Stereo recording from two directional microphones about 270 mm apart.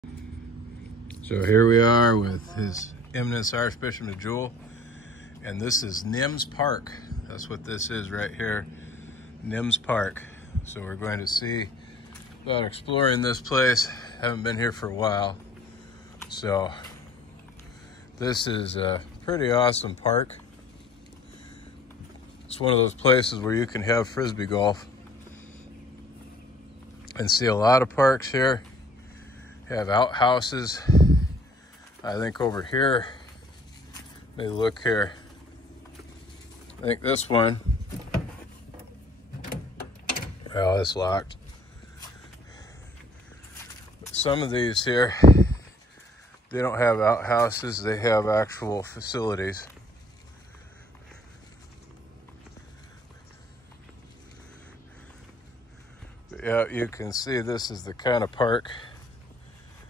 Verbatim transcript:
So here we are with His Eminence Archbishop DeJewel, and this is Nims Park. That's what this is right here, Nims Park. So we're going to see about exploring this place. Haven't been here for a while. So this is a pretty awesome park. It's one of those places where you can have Frisbee golf and see a lot of parks here. Have outhouses. I think over here, they look here. I think this one, well, it's locked. But some of these here, they don't have outhouses, they have actual facilities. But yeah, you can see this is the kind of park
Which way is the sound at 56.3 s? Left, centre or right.
Centre.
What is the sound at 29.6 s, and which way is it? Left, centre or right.
Speech, centre.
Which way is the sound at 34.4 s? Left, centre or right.
Centre.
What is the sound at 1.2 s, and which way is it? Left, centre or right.
Speech, centre.